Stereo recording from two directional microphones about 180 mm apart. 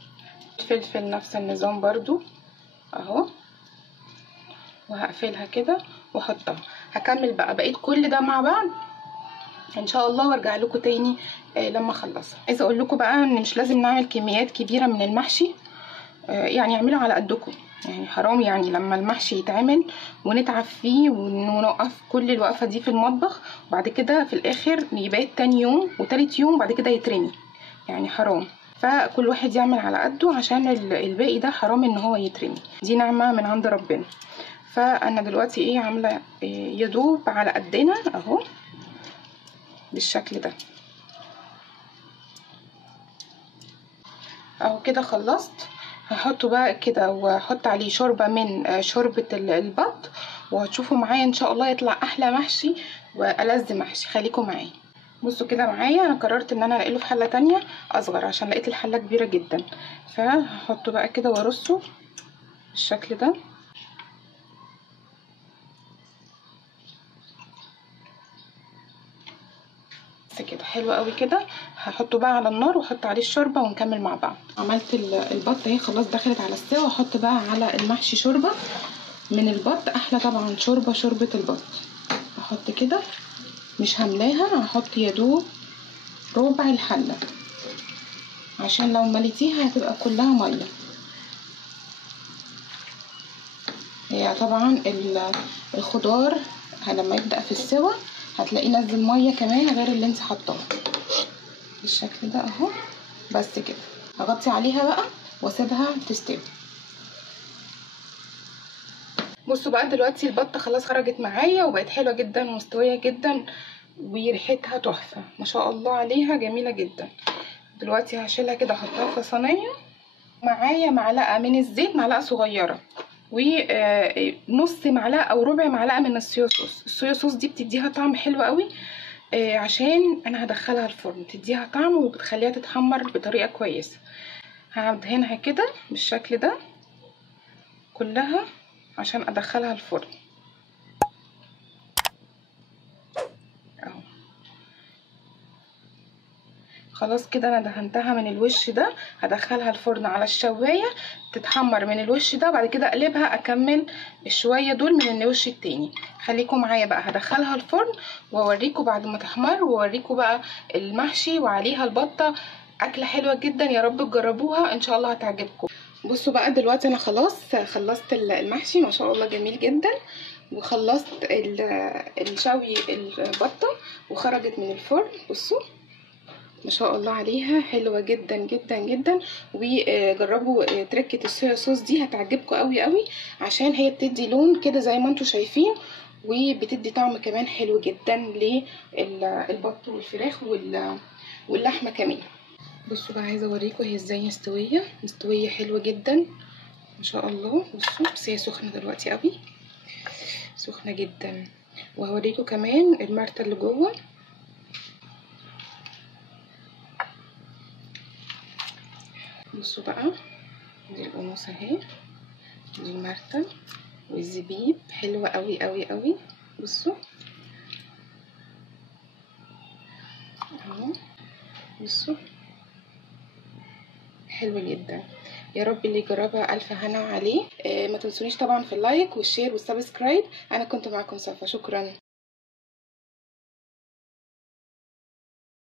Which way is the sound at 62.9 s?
5° left (ahead or behind).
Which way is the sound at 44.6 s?
Centre (ahead or behind).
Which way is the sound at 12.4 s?
5° left (ahead or behind).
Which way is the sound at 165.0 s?
Centre (ahead or behind).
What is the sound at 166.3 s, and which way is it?
A woman's voice, 40° right (ahead or behind).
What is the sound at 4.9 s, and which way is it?
Speech, 5° right (ahead or behind).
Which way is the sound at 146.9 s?
10° left (ahead or behind).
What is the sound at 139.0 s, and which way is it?
A woman's voice, 5° left (ahead or behind).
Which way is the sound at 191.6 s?
40° right (ahead or behind).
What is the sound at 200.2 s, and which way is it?
Speech, 50° right (ahead or behind).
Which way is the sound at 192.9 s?
55° right (ahead or behind).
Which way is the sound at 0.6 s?
10° right (ahead or behind).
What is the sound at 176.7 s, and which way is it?
A woman's voice, 40° right (ahead or behind).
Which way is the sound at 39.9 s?
5° left (ahead or behind).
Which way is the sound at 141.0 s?
Centre (ahead or behind).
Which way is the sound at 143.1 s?
Centre (ahead or behind).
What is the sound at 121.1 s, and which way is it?
A woman's voice, 5° left (ahead or behind).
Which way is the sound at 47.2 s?
Centre (ahead or behind).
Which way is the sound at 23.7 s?
5° left (ahead or behind).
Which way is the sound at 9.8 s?
5° right (ahead or behind).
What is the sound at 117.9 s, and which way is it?
Speech, 10° right (ahead or behind).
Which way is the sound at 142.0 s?
Centre (ahead or behind).